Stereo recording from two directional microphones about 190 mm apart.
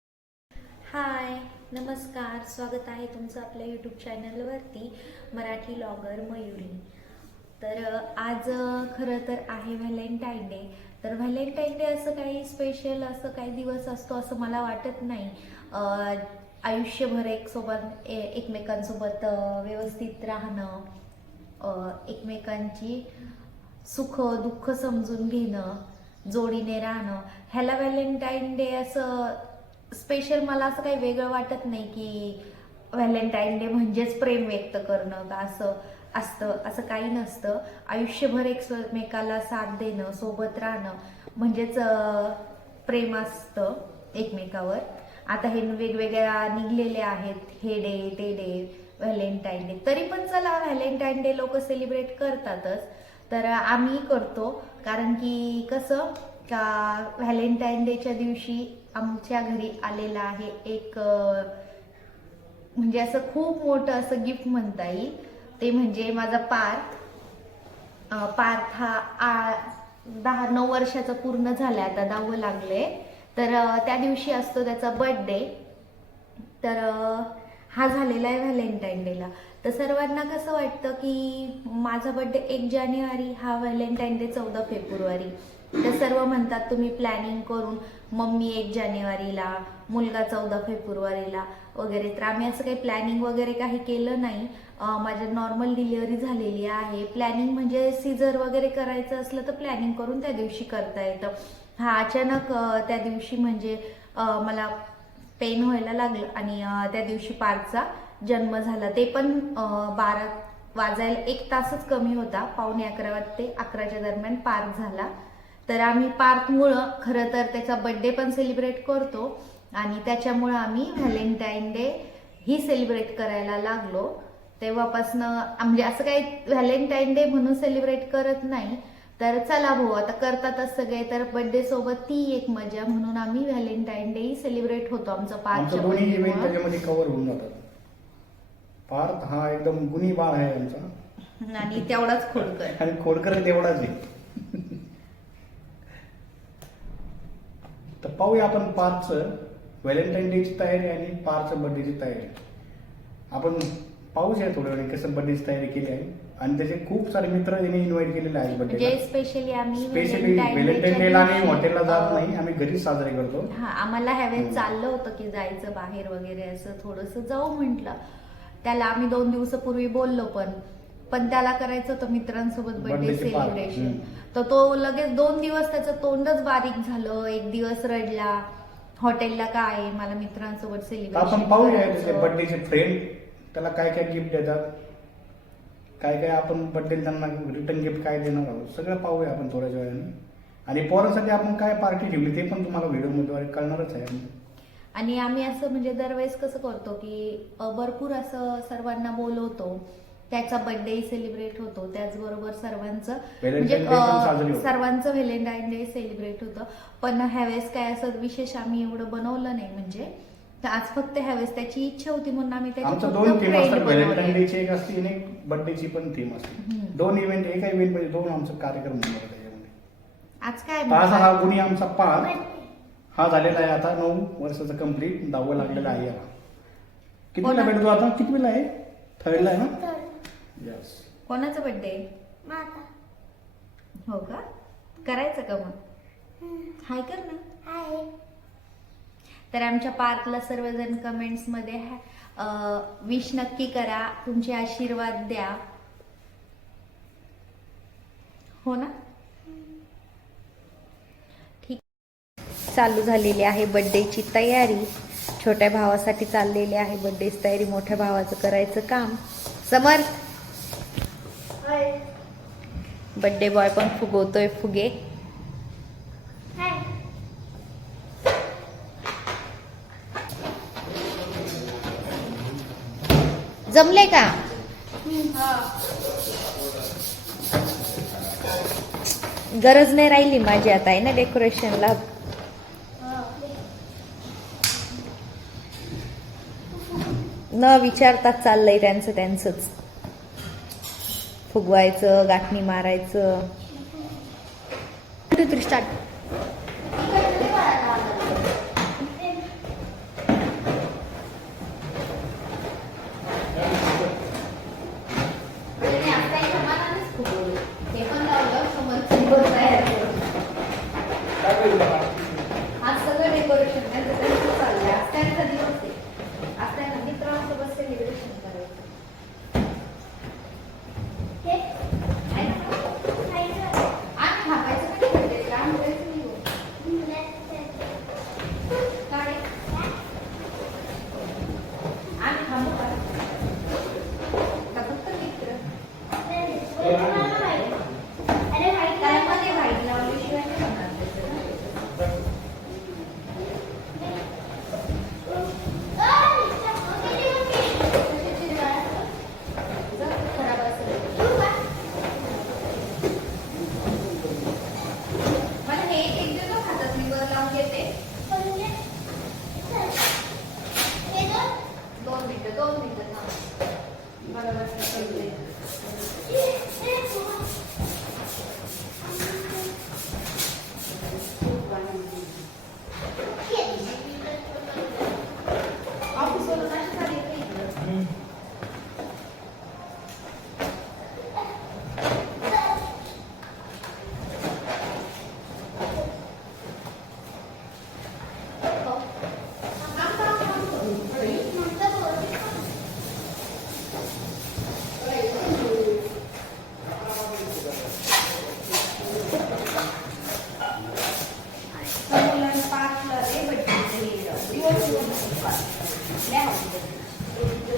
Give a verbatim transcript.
हाय, नमस्कार. स्वागत आहे तुमचं आपल्या यूट्यूब चॅनलवरती मराठी ब्लॉगर मयुरी. तर आज खरं तर आहे व्हॅलेंटाईन डे. तर व्हॅलेंटाईन डे असं काही स्पेशल असं काही दिवस असतो असं मला वाटत नाही. आयुष्यभर एक सोबत एकमेकांसोबत व्यवस्थित राहणं, एकमेकांची सुख दुःख समजून घेणं, जोडीने राहणं, ह्याला व्हॅलेंटाईन डे असं स्पेशल मला असं काही वेगळं वाटत नाही की व्हॅलेंटाईन डे म्हणजेच प्रेम व्यक्त करणं का असं असतं. असं काही नसतं. आयुष्यभर एकमेकाला साथ देणं, सोबत राहणं म्हणजेच प्रेम असतं एकमेकावर. आता हे वेगवेगळ्या निघलेले आहेत हे डे ते डे व्हॅलेंटाईन डे. तरी पण चला व्हॅलेंटाईन डे लोक सेलिब्रेट करतातच, तर आम्ही करतो. कारण की कसं का व्हॅलेंटाईन डेच्या दिवशी आमच्या घरी आलेला आहे एक म्हणजे असं खूप मोठं असं गिफ्ट म्हणता येईल. ते म्हणजे माझा पार्थ. पार्थ हा दहा नऊ वर्षाचा पूर्ण झालाय, आता दहावं लागले. तर त्या दिवशी असतो त्याचा बर्थडे. तर हा झालेला आहे व्हॅलेंटाईन डेला. तर सर्वांना कसं वाटतं की माझा बर्थडे एक जानेवारी, हा व्हॅलेंटाईन डे चौदा फेब्रुवारी. तर सर्व म्हणतात तुम्ही प्लॅनिंग करून मम्मी एक जानेवारीला, मुलगा चौदा फेब्रुवारीला वगैरे. तर आम्ही असं काही प्लॅनिंग वगैरे काही केलं नाही. माझ्या नॉर्मल डिलिव्हरी झालेली आहे. प्लॅनिंग म्हणजे सीझर वगैरे करायचं असलं तर प्लॅनिंग करून त्या दिवशी करता येतं. हा अचानक त्या दिवशी म्हणजे मला पेन व्हायला लागलं आणि त्या दिवशी पार्थचा जन्म झाला. ते पण बारा वाजायला एक तासच कमी होता, पावणे अकरा ते अकराच्या दरम्यान पार्थ झाला. तर आम्ही पार्थमुळं खरं तर त्याचा बर्थडे पण सेलिब्रेट करतो आणि त्याच्यामुळं आम्ही व्हॅलेंटाईन डे ही सेलिब्रेट करायला लागलो. तेव्हापासनं म्हणजे असं काही व्हॅलेंटाईन डे म्हणून सेलिब्रेट करत नाही. तर चला भाऊ आता करतातच सगळे, तर बर्थडे सोबत ती एक मजा म्हणून आम्ही व्हॅलेंटाईन डे ही सेलिब्रेट होतो. आमचं पार्थच्या बर्थडे कव्हर होऊन जातात. पार्थ हा एकदम गुणी बाळ आहे आमचा आणि तेवढाच खोडकर आणि खोडकर तेवढाच आहे. तर पाहूया आपण पार्थचं व्हॅलेंटाईन डेची तयारी आणि पार्थच्या बर्थडेची तयारी आपण पाहूया थोड्या वेळ कसं बर्थडेची तयारी केली आहे. आणि त्याचे खूप सारे मित्र त्यांनी इन्व्हाइट केलेले आहेत बर्थडे. स्पेशली आम्ही स्पेशली व्हॅलेंटाईन डेला आम्ही हॉटेलला जात नाही, आम्ही घरीच साजरे करतो. हा आम्हाला ह्यावेळेस चाललं होतं की जायचं बाहेर वगैरे असं थोडंसं जाऊ म्हटलं. त्याला आम्ही दोन दिवसापूर्वी बोललो पण पण त्याला करायचं होतं मित्रांसोबत बर्थडे सेलिब्रेशन. तर तो लगेच दोन दिवस त्याचं तोंडच बारीक झालं. एक दिवस रडला, हॉटेलला काय मला मित्रांसोबत सेलिब्रेशन. आपण पाहूया त्याचे बर्थडेचे फ्रेंड त्याला काय काय गिफ्ट देतात, काय काय आपण बर्थडे त्यांना रिटर्न गिफ्ट काय देणार आहोत, सगळं पाहूया आपण थोड्याच वेळाने. आणि पोरांसाठी आपण काय पार्टी ठेवली ते पण तुम्हाला व्हिडिओमध्ये कळणारच आहे. आणि आम्ही असं म्हणजे दरवेळेस कसं करतो की भरपूर असं सर्वांना बोलवतो, त्याचा बर्थडे सेलिब्रेट होतो, त्याचबरोबर सर्वांचं म्हणजे सर्वांचं व्हॅलेंटाईन डे सेलिब्रेट होतं. पण ह्यावेळेस काय असं विशेष आम्ही एवढं बनवलं नाही. म्हणजे आज फक्त ह्यावेळेस त्याची इच्छा होती म्हणून आम्ही त्याची दोन थीम असतात. व्हॅलेंटाईन डेची एक असते आणि बर्थडेची पण थीम असते. दोन इव्हेंट एका इव्हेंट मध्ये दोन आमचा कार्यक्रम होणार त्याच्यामध्ये. आज काय पाच हा गुणी आमचा पाच हा झालेला आहे आता नऊ वर्षाचा कंप्लीट दहावं लागलेला आहे याला. कितीला भेटतो आता? कितवीला आहे? थर्डला आहे ना? यस. कोणाचा बर्थडे? माझा. हो का? करायचं का मग? हाय कर ना. हाय. तर आमच्या पार्कला सर्वजण कमेंट्स मध्ये विश नक्की करा, तुमचे आशीर्वाद द्या. हो ना? ठीक. चालू झालेली आहे बर्थडेची तयारी. छोट्या भावासाठी चाललेली आहे बर्थडेची तयारी. मोठ्या भावाचं करायचं काम. समर्थ बर्थडे बॉय पण फुगवतोय फुगे. जमले का? गरज नाही राहिली माझी आता आहे ना डेकोरेशनला. न विचारताच चाललंय त्यांचं त्यांचंच. फुगवायचं, गाठणी मारायचं. स्टार्ट. आज सगळं डेकोरेशन त्यांचं चाललंय. आज त्यांचा दिवस आहे. आज त्यांना मित्रांसोबत सेलिब्रेशन करायचं.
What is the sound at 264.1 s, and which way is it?
A woman's voice, centre (ahead or behind).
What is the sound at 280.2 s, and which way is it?
A woman's voice, centre (ahead or behind).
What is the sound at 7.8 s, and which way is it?
A woman's voice, centre (ahead or behind).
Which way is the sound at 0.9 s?
Centre (ahead or behind).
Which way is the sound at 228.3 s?
15° left (ahead or behind).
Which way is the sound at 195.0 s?
Centre (ahead or behind).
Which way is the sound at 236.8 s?
Centre (ahead or behind).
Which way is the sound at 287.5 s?
15° left (ahead or behind).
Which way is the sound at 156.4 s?
15° left (ahead or behind).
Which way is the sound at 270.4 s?
Centre (ahead or behind).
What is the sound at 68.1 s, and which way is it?
A woman's voice, centre (ahead or behind).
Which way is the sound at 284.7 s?
Centre (ahead or behind).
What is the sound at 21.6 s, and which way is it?
A woman's voice, 5° right (ahead or behind).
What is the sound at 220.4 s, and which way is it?
A woman's voice, centre (ahead or behind).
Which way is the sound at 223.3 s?
15° left (ahead or behind).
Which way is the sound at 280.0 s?
15° left (ahead or behind).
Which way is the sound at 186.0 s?
15° left (ahead or behind).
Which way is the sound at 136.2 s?
15° left (ahead or behind).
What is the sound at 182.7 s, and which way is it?
A man's voice, 15° left (ahead or behind).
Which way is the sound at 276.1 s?
Centre (ahead or behind).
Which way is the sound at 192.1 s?
15° left (ahead or behind).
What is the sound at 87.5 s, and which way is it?
A woman's voice, 5° right (ahead or behind).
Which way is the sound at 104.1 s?
Centre (ahead or behind).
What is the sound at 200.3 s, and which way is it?
A woman's voice, centre (ahead or behind).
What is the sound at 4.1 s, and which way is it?
A woman's voice, centre (ahead or behind).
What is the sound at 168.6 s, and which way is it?
A woman's voice, centre (ahead or behind).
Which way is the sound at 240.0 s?
Centre (ahead or behind).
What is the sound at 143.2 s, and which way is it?
A man's voice, 15° left (ahead or behind).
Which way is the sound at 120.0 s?
Centre (ahead or behind).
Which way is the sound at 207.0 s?
Centre (ahead or behind).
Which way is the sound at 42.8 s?
5° right (ahead or behind).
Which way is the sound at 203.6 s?
Centre (ahead or behind).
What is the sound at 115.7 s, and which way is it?
A woman's voice, 5° right (ahead or behind).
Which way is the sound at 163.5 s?
Centre (ahead or behind).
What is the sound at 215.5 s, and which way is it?
A man's voice, 15° left (ahead or behind).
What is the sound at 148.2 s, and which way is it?
Speech, 15° left (ahead or behind).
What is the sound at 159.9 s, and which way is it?
Speech, 15° left (ahead or behind).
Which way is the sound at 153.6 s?
Centre (ahead or behind).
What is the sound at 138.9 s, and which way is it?
A man's voice, 15° left (ahead or behind).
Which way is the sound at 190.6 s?
15° left (ahead or behind).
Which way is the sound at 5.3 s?
Centre (ahead or behind).